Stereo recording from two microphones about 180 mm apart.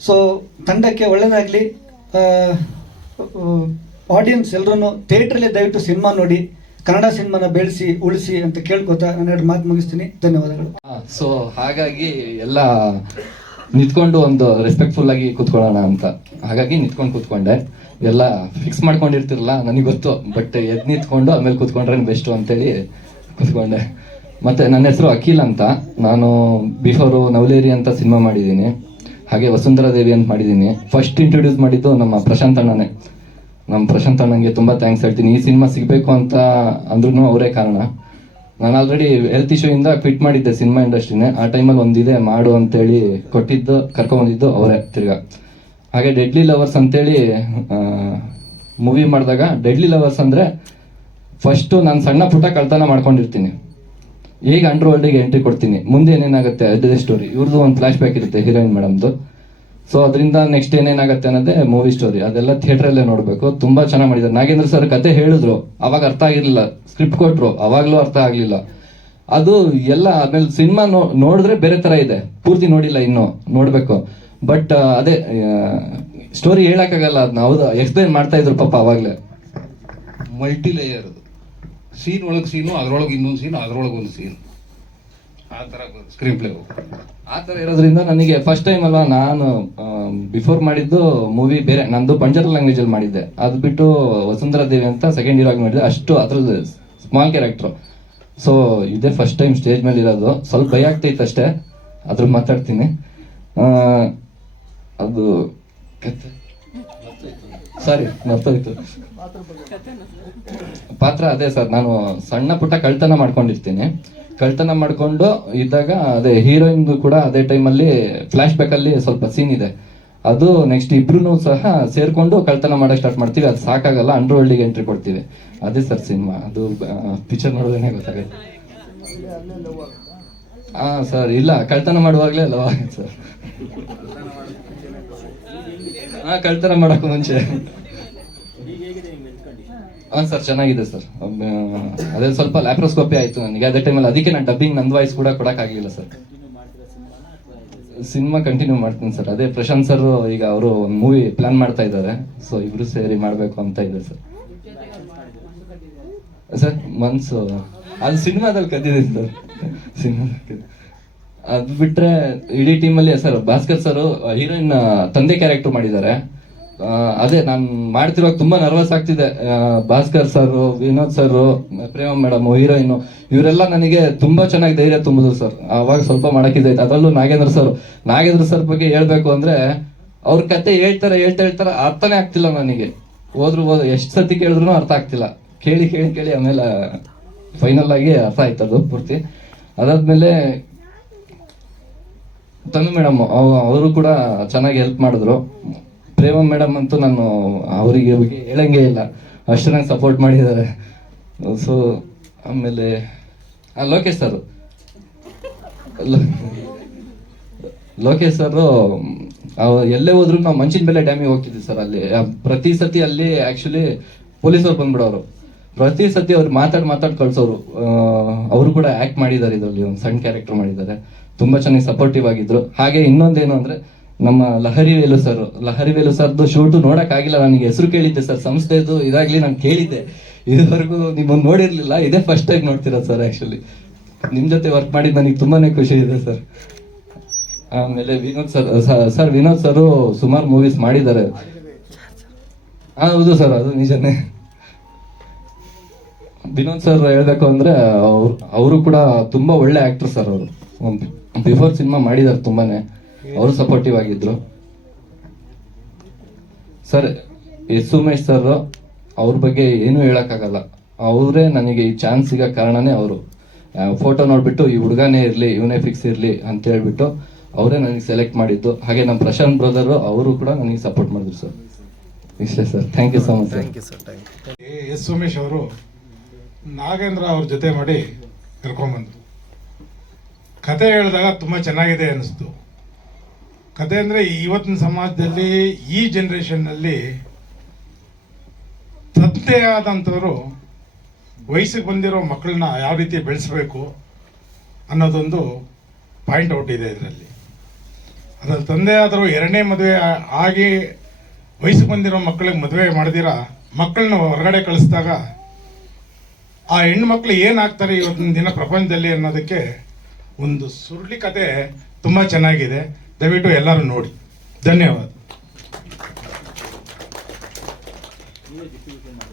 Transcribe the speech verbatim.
So ತಂಡಕ್ಕೆ ಒಳ್ಳೆಯದಾಗಲಿ. Audience ಎಲ್ಲರೂ ಥಿಯೇಟ್ರಲ್ಲೇ ದಯವಿಟ್ಟು ಸಿನಿಮಾ ನೋಡಿ, ಕನ್ನಡ ಸಿನಿಮಾನ ಬೆಳೆಸಿ ಉಳಿಸಿ ಅಂತ ಕೇಳ್ಕೊತಾ ನಾನು ಮಾತು ಮುಗಿಸ್ತೀನಿ. ಧನ್ಯವಾದಗಳು. ಸೊ ಹಾಗಾಗಿ ಎಲ್ಲ ನಿಂತ್ಕೊಂಡು ಒಂದು ರೆಸ್ಪೆಕ್ಟ್ಫುಲ್ ಆಗಿ ಕೂತ್ಕೊಳ್ಳೋಣ ಅಂತ, ಹಾಗಾಗಿ ನಿಂತ್ಕೊಂಡು ಕೂತ್ಕೊಂಡೆ. ಎಲ್ಲ ಫಿಕ್ಸ್ ಮಾಡ್ಕೊಂಡಿರ್ತಿರಲ್ಲ ನನಗೆ ಗೊತ್ತು, ಬಟ್ ಎದ್ ನಿಂತ್ಕೊಂಡು ಆಮೇಲೆ ಕೂತ್ಕೊಂಡ್ರೆ ಬೆಸ್ಟು ಅಂತೇಳಿ ಕೂತ್ಕೊಂಡೆ. ಮತ್ತೆ ನನ್ನ ಹೆಸರು ಅಖಿಲ್ ಅಂತ. ನಾನು ಬಿಫೋರು ನವಲೇರಿ ಅಂತ ಸಿನಿಮಾ ಮಾಡಿದ್ದೀನಿ, ಹಾಗೆ ವಸುಂಧರಾ ದೇವಿ ಅಂತ ಮಾಡಿದ್ದೀನಿ. ಫಸ್ಟ್ ಇಂಟ್ರೊಡ್ಯೂಸ್ ಮಾಡಿದ್ದು ನಮ್ಮ ಪ್ರಶಾಂತ್ ಅಣ್ಣನೇ. ನಮ್ಮ ಪ್ರಶಾಂತ್ ಅಣ್ಣಂಗೆ ತುಂಬ ಥ್ಯಾಂಕ್ಸ್ ಹೇಳ್ತೀನಿ. ಈ ಸಿನಿಮಾ ಸಿಗಬೇಕು ಅಂತ ಅಂದ್ರೂ ಅವರೇ ಕಾರಣ. ನಾನು ಆಲ್ರೆಡಿ ಹೆಲ್ತ್ ಇಶ್ಯೂಯಿಂದ ಕ್ವಿಟ್ ಮಾಡಿದ್ದೆ ಸಿನಿಮಾ ಇಂಡಸ್ಟ್ರಿನೇ. ಆ ಟೈಮಲ್ಲಿ ಒಂದಿದೆ ಮಾಡು ಅಂತೇಳಿ ಕೊಟ್ಟಿದ್ದು, ಕರ್ಕೊಂಬಂದಿದ್ದು ಅವರೇ ತಿರ್ಗಾ. ಹಾಗೆ ಡೆಡ್ಲಿ ಲವರ್ಸ್ ಅಂತೇಳಿ ಮೂವಿ ಮಾಡಿದಾಗ, ಡೆಡ್ಲಿ ಲವರ್ಸ್ ಅಂದರೆ ಫಸ್ಟು ನಾನು ಸಣ್ಣ ಪುಟ್ಟ ಕಳ್ತನ ಮಾಡ್ಕೊಂಡಿರ್ತೀನಿ, ಈಗ ಅಂಡರ್ ವರ್ಲ್ಡಿಗೆ ಎಂಟ್ರಿ ಕೊಡ್ತೀನಿ, ಮುಂದೆ ಏನೇನಾಗುತ್ತೆ ಅದೇ ಸ್ಟೋರಿ. ಇವ್ರದ್ದು ಒಂದು ಫ್ಲಾಶ್ ಬ್ಯಾಕ್ ಇರುತ್ತೆ ಹೀರೋಯಿನ್ ಮೇಡಮ್ದು. ಸೊ ಅದರಿಂದ ನೆಕ್ಸ್ಟ್ ಏನೇನಾಗುತ್ತೆ ಅನ್ನೋದೇ ಮೂವಿ ಸ್ಟೋರಿ. ಅದೆಲ್ಲ ಥಿಯೇಟ್ರಲ್ಲೇ ನೋಡಬೇಕು. ತುಂಬಾ ಚೆನ್ನಾಗಿ ಮಾಡಿದ್ದಾರೆ. ನಾಗೇಂದ್ರ ಸರ್ ಕತೆ ಹೇಳಿದ್ರು, ಅವಾಗ ಅರ್ಥ ಆಗಿರ್ಲಿಲ್ಲ. ಸ್ಕ್ರಿಪ್ಟ್ ಕೊಟ್ರು, ಅವಾಗ್ಲೂ ಅರ್ಥ ಆಗ್ಲಿಲ್ಲ. ಅದು ಎಲ್ಲ ಆಮೇಲೆ ಸಿನಿಮಾ ನೋಡಿದ್ರೆ ಬೇರೆ ತರ ಇದೆ. ಪೂರ್ತಿ ನೋಡಿಲ್ಲ, ಇನ್ನು ನೋಡ್ಬೇಕು. ಬಟ್ ಅದೇ ಸ್ಟೋರಿ ಹೇಳಕ್ಕಾಗಲ್ಲ, ಅದನ್ನ ಹೌದು ಎಕ್ಸ್ಪ್ಲೈನ್ ಮಾಡ್ತಾ ಇದ್ರು ಪಾಪ ಅವಾಗ್ಲೇ. ಮಲ್ಟಿ ಲೇಯರ್ ಅದು, ಸೀನ್ ಒಳಗೆ ಸೀನು, ಅದ್ರೊಳಗೆ ಇನ್ನೊಂದು ಸೀನ್, ಅದ್ರೊಳಗೆ ಒಂದು ಸೀನ್, ಆ ತರ ಸ್ಕ್ರೀನ್ ಪ್ಲೇ ಆ ತರ ಇರೋದ್ರಿಂದ ನನಗೆ ಫಸ್ಟ್ ಟೈಮ್ ಅಲ್ವಾ. ನಾನು ಬಿಫೋರ್ ಮಾಡಿದ್ದು ಮೂವಿ ಬೇರೆ, ನಂದು ಪಂಜಾಬ್ ಲ್ಯಾಂಗ್ವೇಜ್ ಅಲ್ಲಿ ಮಾಡಿದ್ದೆ. ಅದು ಬಿಟ್ಟು ವಸುಂಧರಾ ದೇವಿ ಅಂತ ಸೆಕೆಂಡ್ ಹೀರೋ ಆಗಿ ಮಾಡಿದ್ದೆ. ಅಷ್ಟು ಅದ್ರದ್ದು ಸ್ಮಾಲ್ ಕ್ಯಾರೆಕ್ಟರ್. ಸೊ ಇದೇ ಫಸ್ಟ್ ಟೈಮ್ ಸ್ಟೇಜ್ ಮೇಲೆ ಇರೋದು. ಸ್ವಲ್ಪ ಭಯ ಆಗ್ತೈತೆ ಅಷ್ಟೇ, ಅದ್ರ ಮಾತಾಡ್ತೀನಿ. ಅದು ಸಾರಿ ಮರ್ತೋಯ್ತು. ಪಾತ್ರ ಅದೇ ಸರ್, ನಾನು ಸಣ್ಣ ಪುಟ್ಟ ಕಳ್ತನ ಮಾಡ್ಕೊಂಡಿರ್ತೀನಿ. ಕಳ್ತನ ಮಾಡ್ಕೊಂಡು ಇದ್ದಾಗ ಅದೇ ಹೀರೋಯಿನ್ ಕೂಡ ಅದೇ ಟೈಮಲ್ಲಿ ಫ್ಲಾಶ್ ಬ್ಯಾಕ್ ಅಲ್ಲಿ ಸ್ವಲ್ಪ ಸೀನ್ ಇದೆ. ಅದು ನೆಕ್ಸ್ಟ್ ಇಬ್ರು ಸಹ ಸೇರ್ಕೊಂಡು ಕಳ್ತನ ಮಾಡಕ್ ಸ್ಟಾರ್ಟ್ ಮಾಡ್ತೀವಿ. ಅದು ಸಾಕಾಗಲ್ಲ, ಅಂಡರ್ ವರ್ಲ್ಡ್ಗೆ ಎಂಟ್ರಿ ಕೊಡ್ತೀವಿ. ಅದೇ ಸರ್ ಸಿನಿಮಾ. ಅದು ಪಿಕ್ಚರ್ ನೋಡೋದೇನೆ ಗೊತ್ತಾಗುತ್ತೆ. ಹಾ ಸರ್, ಇಲ್ಲ ಕಳ್ತನ ಮಾಡುವಾಗ್ಲೇ ಲವ್ ಆಗುತ್ತೆ ಸರ್. ಹಾ ಕಳ್ತನ ಮಾಡಕ್ಕೂ ಮುಂಚೆ. ಹಾ ಸರ್ ಚೆನ್ನಾಗಿದೆ ಸರ್. ಅದೇ ಸ್ವಲ್ಪ ಲ್ಯಾಪ್ರೋಸ್ಕೋಪಿ ಆಯ್ತು ನನಗೆ ಅದೇ ಟೈಮಲ್ಲಿ. ಅದಕ್ಕೆ ನಾನು ಡಬ್ಬಿಂಗ್ ನಂದು ವಾಯ್ಸ್ ಕೂಡ ಕೊಡಕ್ಕಾಗಲಿಲ್ಲ ಸರ್. ಸಿನಿಮಾ ಕಂಟಿನ್ಯೂ ಮಾಡ್ತೀನಿ ಸರ್. ಅದೇ ಪ್ರಶಾಂತ್ ಸರ್ ಈಗ ಅವರು ಒಂದು ಮೂವಿ ಪ್ಲಾನ್ ಮಾಡ್ತಾ ಇದ್ದಾರೆ. ಸೊ ಇಬ್ರು ಸೇರಿ ಮಾಡ್ಬೇಕು ಅಂತ ಇದೆ ಸರ್. ಸರ್ ಮನ್ಸು ಅದು ಸಿನಿಮಾದಲ್ಲಿ ಕದ್ದಿದ್ದೀನಿ ಸರ್. ಸಿನಿಮಾದಲ್ಲಿ ಅದು ಬಿಟ್ರೆ ಇಡೀ ಟೀಮಲ್ಲಿ ಸರ್ ಭಾಸ್ಕರ್ ಸರ್ ಹೀರೋಯಿನ್ ತಂದೆ ಕ್ಯಾರೆಕ್ಟರ್ ಮಾಡಿದ್ದಾರೆ. ಅದೇ ನಾನು ಮಾಡ್ತಿರುವಾಗ ತುಂಬಾ ನರ್ವಸ್ ಆಗ್ತಿದೆ. ಭಾಸ್ಕರ್ ಸರ್, ವಿನೋದ್ ಸರ್, ಪ್ರೇಮ ಮೇಡಮ್, ಹೀರೋಯಿನ್ ಇವರೆಲ್ಲ ನನಗೆ ತುಂಬಾ ಚೆನ್ನಾಗಿ ಧೈರ್ಯ ತುಂಬಿದ್ರು ಸರ್. ಅವಾಗ ಸ್ವಲ್ಪ ಮಾಡಕ್ಕಿದ್ದೈತೆ. ಅದರಲ್ಲೂ ನಾಗೇಂದ್ರ ಸರ್ ನಾಗೇಂದ್ರ ಸರ್ ಬಗ್ಗೆ ಹೇಳ್ಬೇಕು ಅಂದ್ರೆ ಅವ್ರ ಕತೆ ಹೇಳ್ತಾರೆ ಹೇಳ್ತಾ ಹೇಳ್ತಾರೆ ಅರ್ಥನೇ ಆಗ್ತಿಲ್ಲ ನನಗೆ. ಹೋದ್ರು ಹೋದ್ರು ಎಷ್ಟು ಸತಿ ಕೇಳಿದ್ರು ಅರ್ಥ ಆಗ್ತಿಲ್ಲ. ಕೇಳಿ ಕೇಳಿ ಕೇಳಿ ಆಮೇಲೆ ಫೈನಲ್ ಆಗಿ ಅರ್ಥ ಆಯ್ತದು ಪೂರ್ತಿ. ಅದಾದ್ಮೇಲೆ ತನು ಮೇಡಮ್ ಅವರು ಕೂಡ ಚೆನ್ನಾಗಿ ಹೆಲ್ಪ್ ಮಾಡಿದ್ರು. ಪ್ರೇಮ ಮೇಡಮ್ ಅಂತೂ ನಾನು ಅವರಿಗೆ ಹೇಳಂಗೆ ಇಲ್ಲ, ಅಷ್ಟು ನಂಗೆ ಸಪೋರ್ಟ್ ಮಾಡಿದ್ದಾರೆ. ಸೊ ಆಮೇಲೆ ಲೋಕೇಶ್ ಸರ್ ಲೋಕೇಶ್ ಸರ್ ಎಲ್ಲೇ ಹೋದ್ರು ನಾವು ಮಂಚಿನ ಬೆಲೆ ಡ್ಯಾಮಿಗೆ ಹೋಗ್ತಿದ್ವಿ ಸರ್. ಅಲ್ಲಿ ಪ್ರತಿ ಸತಿ ಅಲ್ಲಿ ಆಕ್ಚುಲಿ ಪೊಲೀಸವ್ರು ಬಂದ್ಬಿಡೋರು. ಪ್ರತಿ ಸತಿ ಅವ್ರು ಮಾತಾಡ್ ಮಾತಾಡ್ ಕಳ್ಸೋರು. ಅವರು ಕೂಡ ಆಕ್ಟ್ ಮಾಡಿದ್ದಾರೆ ಇದರಲ್ಲಿ, ಒಂದು ಸಣ್ಣ ಕ್ಯಾರೆಕ್ಟರ್ ಮಾಡಿದ್ದಾರೆ. ತುಂಬಾ ಚೆನ್ನಾಗಿ ಸಪೋರ್ಟಿವ್ ಆಗಿದ್ರು. ಹಾಗೆ ಇನ್ನೊಂದೇನು ಅಂದ್ರೆ ನಮ್ಮ ಲಹರಿ ವೇಲು ಸರ್ ಲಹರಿ ವೇಲು ಸರ್ದು ಶೂಟು ನೋಡಕ್ ಆಗಿಲ್ಲ. ನನಗೆ ಹೆಸರು ಕೇಳಿದ್ದೆ ಸರ್, ಸಂಸ್ಥೆದು ಇದಾಗ್ಲಿ ನಾನು ಕೇಳಿದ್ದೆ. ಇದುವರೆಗೂ ನಿಮ್ಮನ್ನು ನೋಡಿರ್ಲಿಲ್ಲ, ಇದೇ ಫಸ್ಟ್ ಟೈಮ್ ನೋಡ್ತಿರೋದು ಸರ್. ಆಕ್ಚುಲಿ ನಿಮ್ ಜೊತೆ ವರ್ಕ್ ಮಾಡಿದ್ ನನಗೆ ತುಂಬಾನೇ ಖುಷಿ ಇದೆ ಸರ್. ಆಮೇಲೆ Vinod sir sir Vinod sir ಸುಮಾರು ಮೂವೀಸ್ ಮಾಡಿದ್ದಾರೆ. ಹೌದು ಸರ್, ಅದು ನಿಜನೇ. ವಿನೋದ್ ಸರ್ ಹೇಳ್ಬೇಕು ಅಂದ್ರೆ ಅವ್ರು ಅವರು ಕೂಡ ತುಂಬಾ ಒಳ್ಳೆ ಆಕ್ಟರ್ ಸರ್. ಅವರು ಬಿಫೋರ್ ಸಿನಿಮಾ ಮಾಡಿದಾರೆ ತುಂಬಾನೇ. ಅವರು ಸಪೋರ್ಟಿವ್ ಆಗಿದ್ರು ಸರ್. ಎಸ್ ಉಮೇಶ್ ಸರ್ ಅವ್ರ ಬಗ್ಗೆ ಏನು ಹೇಳಕ್ಕಾಗಲ್ಲ. ಅವರೇ ನನಗೆ ಈ ಚಾನ್ಸ್ ಸಿಗೋ ಕಾರಣನೇ ಅವರು. ಫೋಟೋ ನೋಡ್ಬಿಟ್ಟು ಈ ಹುಡುಗನೇ ಇರ್ಲಿ, ಇವನೇ ಫಿಕ್ಸ್ ಇರ್ಲಿ ಅಂತ ಹೇಳ್ಬಿಟ್ಟು ಅವರೇ ನನಗೆ ಸೆಲೆಕ್ಟ್ ಮಾಡಿದ್ದು. ಹಾಗೆ ನಮ್ಮ ಪ್ರಶಾಂತ್ ಬ್ರದರ್ ಅವರು ಕೂಡ ನನಗೆ ಸಪೋರ್ಟ್ ಮಾಡಿದ್ರು ಸರ್. ಇಷ್ಟೇ sir. Thank you so much. Thank you sir. S Umesh ಅವರು ನಾಗೇಂದ್ರ ಅವ್ರ ಜೊತೆ ಮಾಡಿ ಕರ್ಕೊಂಡ್ಬಂದ್ರು. ಕತೆ ಹೇಳಿದಾಗ ತುಂಬ ಚೆನ್ನಾಗಿದೆ ಅನ್ನಿಸ್ತು. ಕತೆ ಅಂದರೆ ಇವತ್ತಿನ ಸಮಾಜದಲ್ಲಿ ಈ ಜನ್ರೇಷನ್ನಲ್ಲಿ ತಂದೆ ಆದಂಥವರು ವಯಸ್ಸಿಗೆ ಬಂದಿರೋ ಮಕ್ಕಳನ್ನ ಯಾವ ರೀತಿ ಬೆಳೆಸಬೇಕು ಅನ್ನೋದೊಂದು ಪಾಯಿಂಟ್ ಔಟ್ ಇದೆ ಇದರಲ್ಲಿ. ಅದ್ರಲ್ಲಿ ತಂದೆ ಆದರೂ ಎರಡನೇ ಮದುವೆ ಆಗಿ ವಯಸ್ಸಿಗೆ ಬಂದಿರೋ ಮಕ್ಕಳಿಗೆ ಮದುವೆ ಮಾಡಿದಿರ ಮಕ್ಕಳನ್ನ ಹೊರಗಡೆ ಕಳಿಸಿದಾಗ ಆ ಹೆಣ್ಣು ಮಕ್ಕಳು ಏನಾಗ್ತಾರೆ ಇವತ್ತಿನ ದಿನ ಪ್ರಪಂಚದಲ್ಲಿ ಅನ್ನೋದಕ್ಕೆ ಒಂದು ಸುರುಳಿ ಕತೆ ತುಂಬ ಚೆನ್ನಾಗಿದೆ. ದಯವಿಟ್ಟು ಎಲ್ಲರೂ ನೋಡಿ. ಧನ್ಯವಾದ.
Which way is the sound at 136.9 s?
40° right (ahead or behind).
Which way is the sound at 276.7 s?
50° right (ahead or behind).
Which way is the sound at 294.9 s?
50° right (ahead or behind).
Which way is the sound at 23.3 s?
40° right (ahead or behind).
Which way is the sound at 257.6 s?
40° right (ahead or behind).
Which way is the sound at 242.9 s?
40° right (ahead or behind).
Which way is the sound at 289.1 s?
50° right (ahead or behind).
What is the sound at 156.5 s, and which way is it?
Speech, 40° right (ahead or behind).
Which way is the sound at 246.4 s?
40° right (ahead or behind).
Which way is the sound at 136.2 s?
40° right (ahead or behind).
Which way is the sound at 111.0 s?
40° right (ahead or behind).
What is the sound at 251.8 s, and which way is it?
Speech, 40° right (ahead or behind).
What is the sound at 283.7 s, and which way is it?
A man's voice, 50° right (ahead or behind).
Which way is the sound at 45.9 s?
40° right (ahead or behind).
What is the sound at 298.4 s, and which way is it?
A man's voice, 50° right (ahead or behind).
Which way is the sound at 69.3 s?
40° right (ahead or behind).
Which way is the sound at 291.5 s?
50° right (ahead or behind).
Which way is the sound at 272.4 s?
40° right (ahead or behind).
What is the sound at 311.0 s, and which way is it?
A man's voice, 50° right (ahead or behind).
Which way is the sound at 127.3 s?
40° right (ahead or behind).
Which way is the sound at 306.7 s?
50° right (ahead or behind).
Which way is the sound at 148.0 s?
40° right (ahead or behind).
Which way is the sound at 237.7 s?
40° right (ahead or behind).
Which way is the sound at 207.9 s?
40° right (ahead or behind).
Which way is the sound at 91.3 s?
40° right (ahead or behind).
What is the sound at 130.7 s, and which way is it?
Speech, 40° right (ahead or behind).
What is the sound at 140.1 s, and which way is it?
Speech, 40° right (ahead or behind).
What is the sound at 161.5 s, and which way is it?
A man's voice, 40° right (ahead or behind).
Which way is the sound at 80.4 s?
40° right (ahead or behind).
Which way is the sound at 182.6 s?
40° right (ahead or behind).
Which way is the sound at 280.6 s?
50° right (ahead or behind).